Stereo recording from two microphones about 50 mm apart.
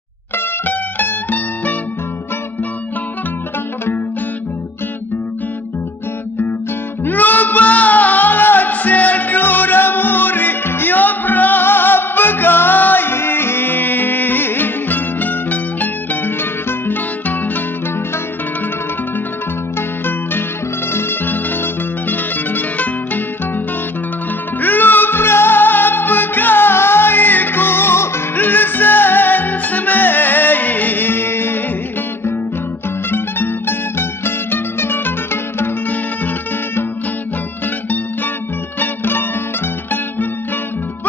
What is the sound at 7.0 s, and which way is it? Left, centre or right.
Music, left.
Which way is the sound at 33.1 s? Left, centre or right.
Left.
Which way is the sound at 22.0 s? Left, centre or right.
Left.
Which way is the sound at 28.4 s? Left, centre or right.
Left.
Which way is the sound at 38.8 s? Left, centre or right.
Left.